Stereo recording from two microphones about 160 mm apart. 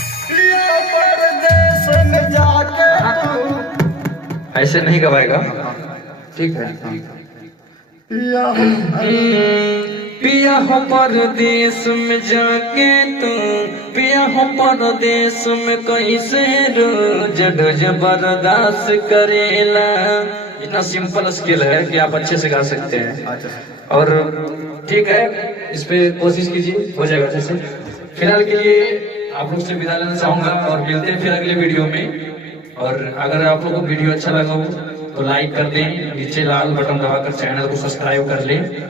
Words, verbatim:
ऐसे नहीं गवाएगा, ठीक है। पिया हो परदेश में जाके तू, पिया हो परदेश में कैसे रोज रोज बर्दाश्त करेला। इतना सिंपल स्किल है कि आप अच्छे से गा सकते हैं। और ठीक है, इस पे कोशिश कीजिए, हो जाएगा अच्छे से। फिलहाल के लिए आप लोग से विदा लेना चाहूंगा और मिलते हैं फिर अगले वीडियो में। और अगर आप लोगों को वीडियो अच्छा लगा हो तो लाइक कर दें, नीचे लाल बटन दबाकर चैनल को सब्सक्राइब कर लें।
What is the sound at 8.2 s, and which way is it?
Music, 25° left (ahead or behind).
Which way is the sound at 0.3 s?
65° left (ahead or behind).